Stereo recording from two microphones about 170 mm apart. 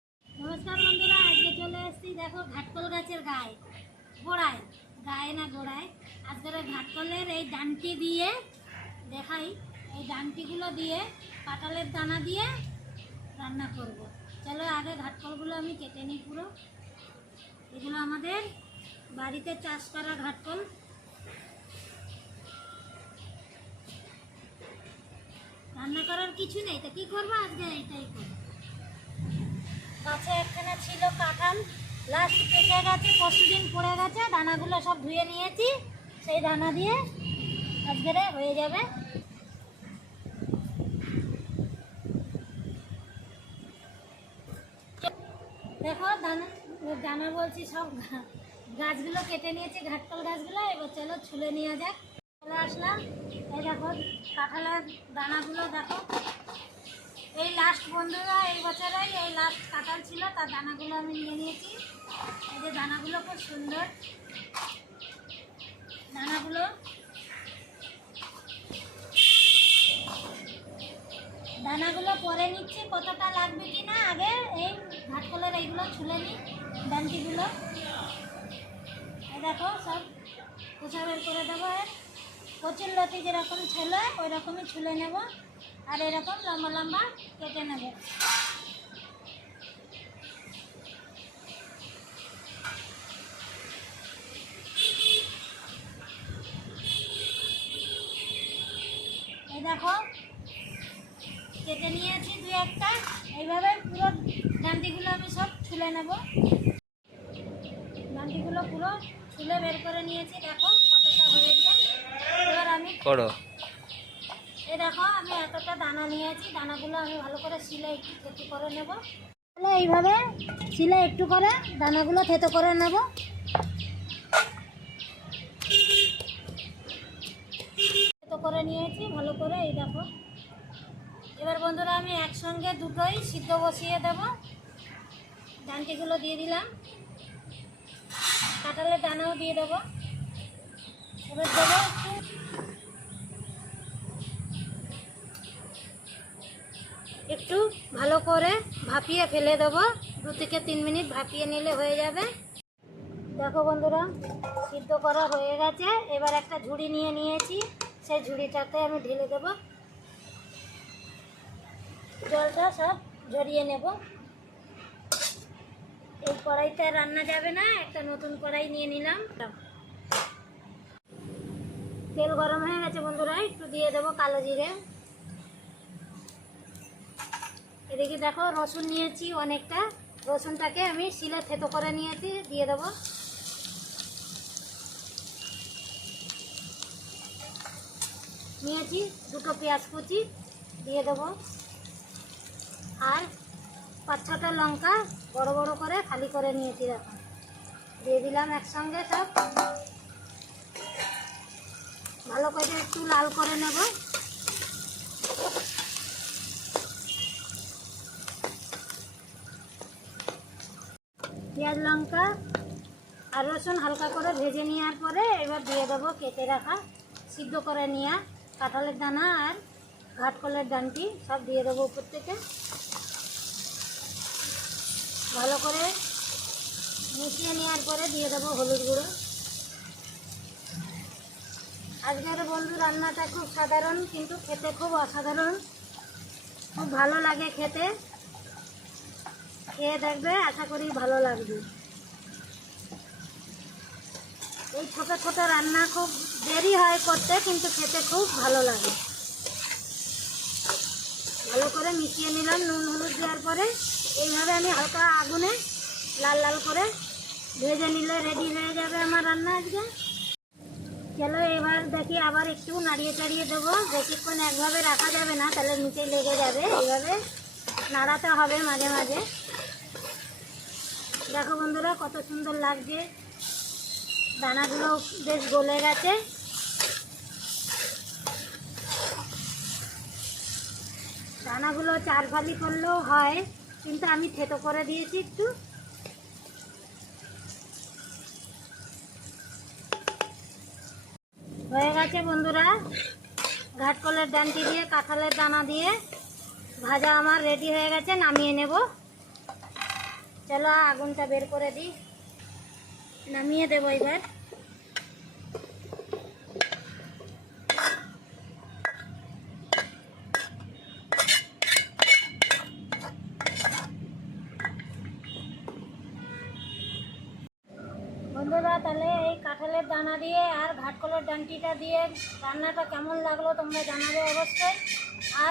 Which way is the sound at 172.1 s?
10° left (ahead or behind).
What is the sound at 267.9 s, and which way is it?
A woman's voice, 15° left (ahead or behind).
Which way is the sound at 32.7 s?
5° left (ahead or behind).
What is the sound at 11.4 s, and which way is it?
A woman's voice, 5° right (ahead or behind).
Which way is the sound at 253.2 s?
10° left (ahead or behind).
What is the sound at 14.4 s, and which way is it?
A woman's voice, 5° right (ahead or behind).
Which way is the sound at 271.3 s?
10° left (ahead or behind).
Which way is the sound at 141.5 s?
Centre (ahead or behind).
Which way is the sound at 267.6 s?
Centre (ahead or behind).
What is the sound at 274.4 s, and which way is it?
A woman's voice, 10° left (ahead or behind).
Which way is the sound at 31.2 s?
Centre (ahead or behind).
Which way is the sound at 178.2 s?
10° left (ahead or behind).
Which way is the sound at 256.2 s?
15° left (ahead or behind).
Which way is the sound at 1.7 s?
Centre (ahead or behind).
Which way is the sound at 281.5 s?
15° left (ahead or behind).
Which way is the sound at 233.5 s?
35° left (ahead or behind).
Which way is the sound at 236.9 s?
10° left (ahead or behind).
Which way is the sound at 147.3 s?
Centre (ahead or behind).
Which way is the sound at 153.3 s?
15° left (ahead or behind).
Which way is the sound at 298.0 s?
Centre (ahead or behind).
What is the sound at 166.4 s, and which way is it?
A woman's voice, 40° left (ahead or behind).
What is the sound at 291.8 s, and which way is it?
Speech, 15° left (ahead or behind).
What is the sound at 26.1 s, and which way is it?
Speech, centre (ahead or behind).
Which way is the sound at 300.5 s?
25° left (ahead or behind).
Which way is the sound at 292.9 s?
25° left (ahead or behind).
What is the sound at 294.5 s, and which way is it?
Speech, 10° left (ahead or behind).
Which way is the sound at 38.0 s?
Centre (ahead or behind).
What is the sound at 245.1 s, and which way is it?
Speech, 15° left (ahead or behind).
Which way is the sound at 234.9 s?
20° left (ahead or behind).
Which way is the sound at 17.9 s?
Centre (ahead or behind).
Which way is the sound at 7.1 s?
Centre (ahead or behind).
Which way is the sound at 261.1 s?
15° left (ahead or behind).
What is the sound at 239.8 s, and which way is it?
Speech, 10° left (ahead or behind).